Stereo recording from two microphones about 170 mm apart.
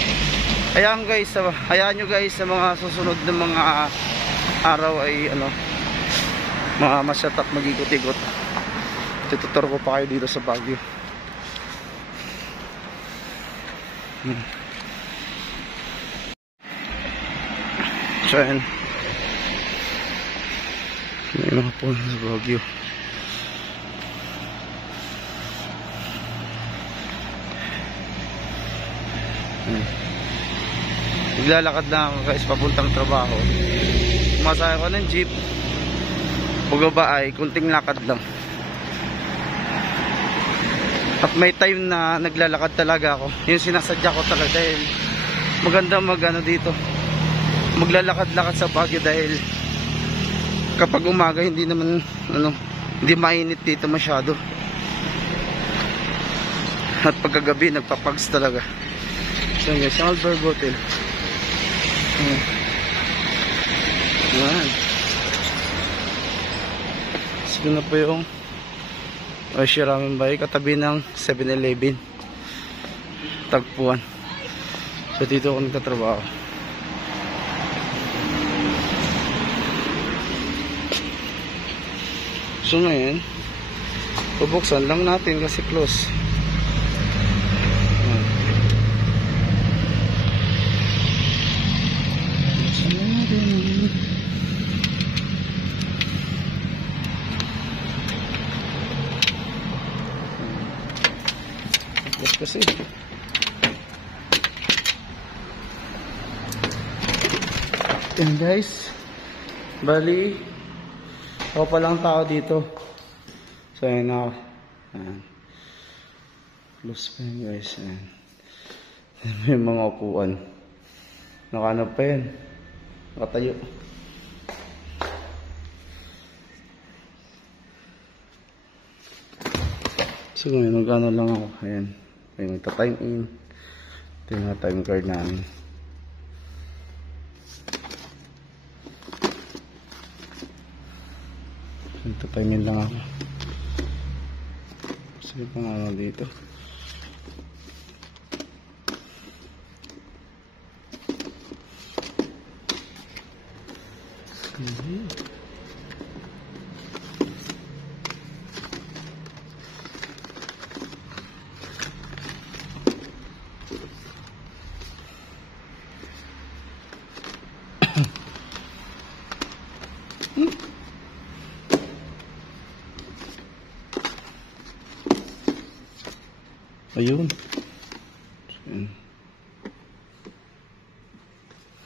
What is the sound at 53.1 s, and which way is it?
Speech, 15° left (ahead or behind).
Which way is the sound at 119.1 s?
35° left (ahead or behind).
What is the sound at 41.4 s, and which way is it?
Speech, 20° left (ahead or behind).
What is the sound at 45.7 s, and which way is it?
Speech, 15° left (ahead or behind).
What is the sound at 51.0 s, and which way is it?
Speech, 15° left (ahead or behind).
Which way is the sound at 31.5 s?
10° right (ahead or behind).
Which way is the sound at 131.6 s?
10° left (ahead or behind).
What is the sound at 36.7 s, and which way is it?
Speech, 10° left (ahead or behind).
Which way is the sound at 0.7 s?
10° left (ahead or behind).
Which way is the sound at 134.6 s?
15° left (ahead or behind).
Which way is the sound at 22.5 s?
10° left (ahead or behind).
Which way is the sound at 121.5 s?
15° left (ahead or behind).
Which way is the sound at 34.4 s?
10° left (ahead or behind).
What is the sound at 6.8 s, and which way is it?
Speech, 10° left (ahead or behind).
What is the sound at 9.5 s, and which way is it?
Speech, 10° left (ahead or behind).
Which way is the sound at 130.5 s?
35° left (ahead or behind).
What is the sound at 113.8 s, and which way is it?
A man's voice, 20° left (ahead or behind).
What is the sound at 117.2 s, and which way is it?
A man's voice, 20° left (ahead or behind).